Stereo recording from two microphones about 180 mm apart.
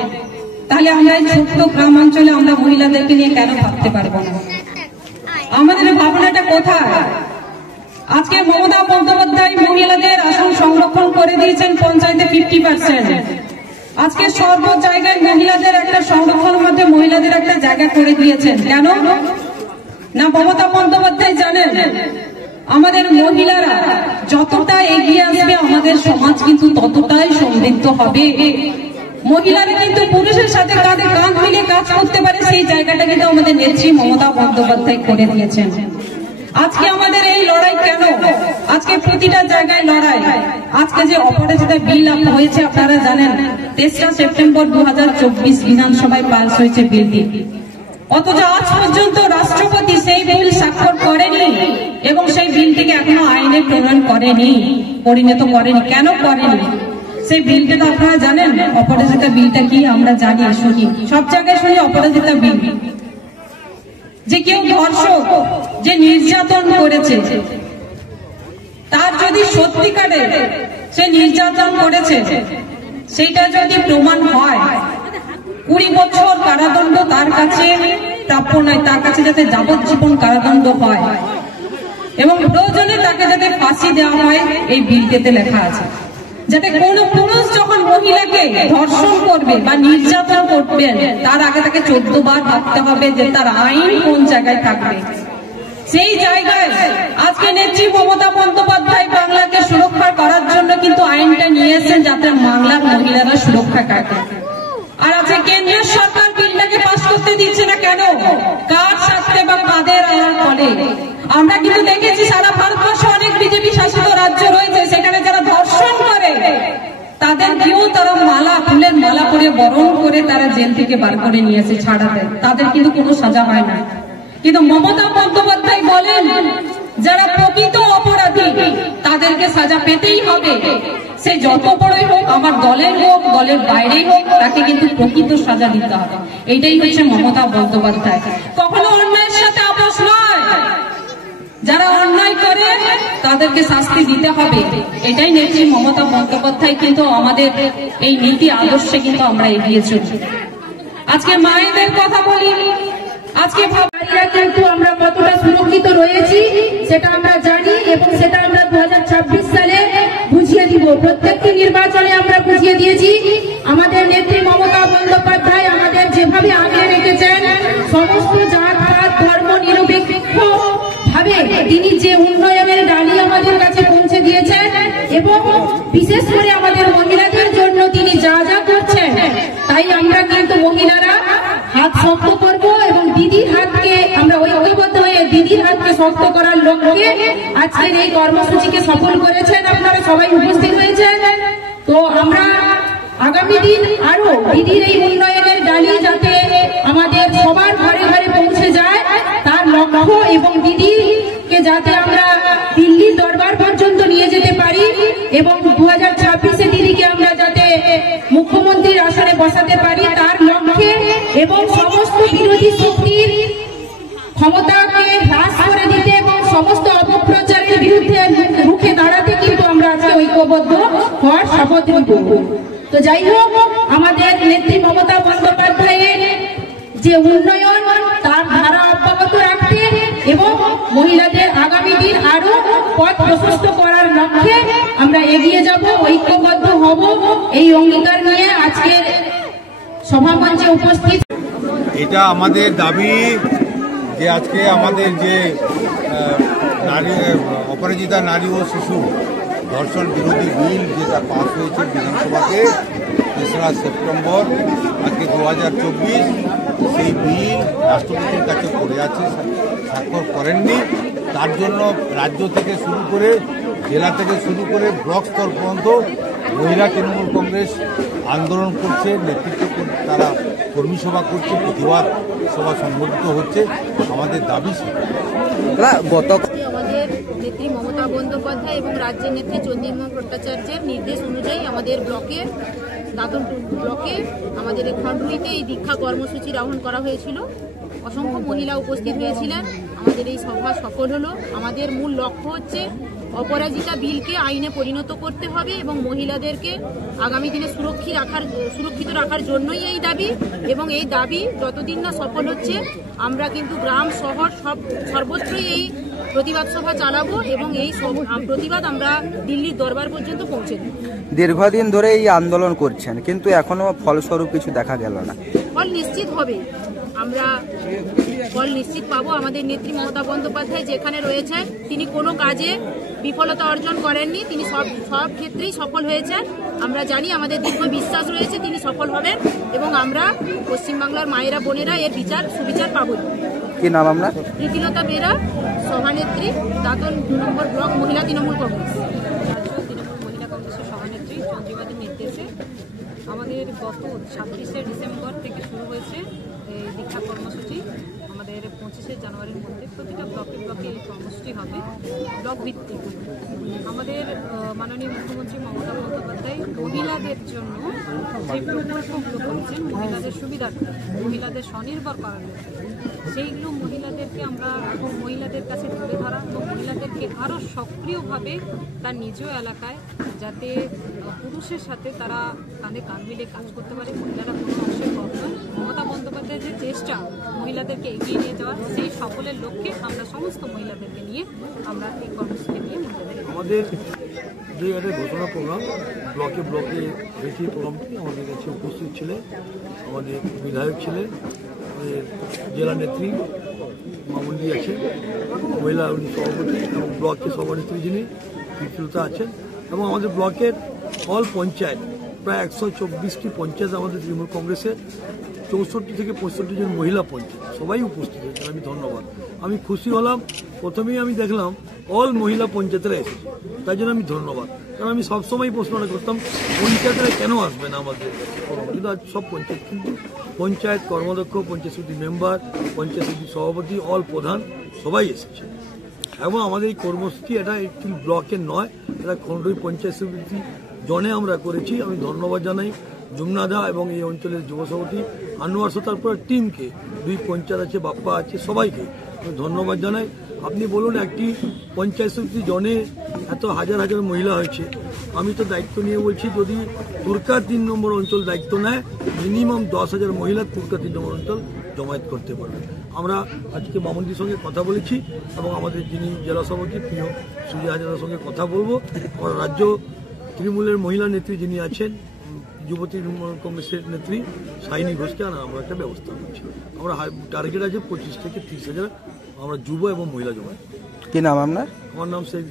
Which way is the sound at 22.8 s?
80° right.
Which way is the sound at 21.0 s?
75° right (ahead or behind).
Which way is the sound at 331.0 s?
30° right (ahead or behind).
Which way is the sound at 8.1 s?
75° right (ahead or behind).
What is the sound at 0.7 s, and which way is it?
A man's voice, 75° right (ahead or behind).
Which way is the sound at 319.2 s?
30° right (ahead or behind).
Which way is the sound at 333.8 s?
Centre (ahead or behind).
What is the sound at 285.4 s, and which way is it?
Speech, 30° right (ahead or behind).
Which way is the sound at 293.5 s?
30° right (ahead or behind).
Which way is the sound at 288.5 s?
30° right (ahead or behind).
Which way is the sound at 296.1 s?
30° right (ahead or behind).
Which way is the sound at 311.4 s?
Centre (ahead or behind).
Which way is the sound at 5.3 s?
70° right (ahead or behind).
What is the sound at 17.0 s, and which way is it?
A man's voice, 75° right (ahead or behind).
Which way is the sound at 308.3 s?
30° right (ahead or behind).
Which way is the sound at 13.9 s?
75° right (ahead or behind).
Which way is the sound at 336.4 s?
25° right (ahead or behind).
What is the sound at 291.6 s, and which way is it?
Speech, 25° right (ahead or behind).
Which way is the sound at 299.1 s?
30° right (ahead or behind).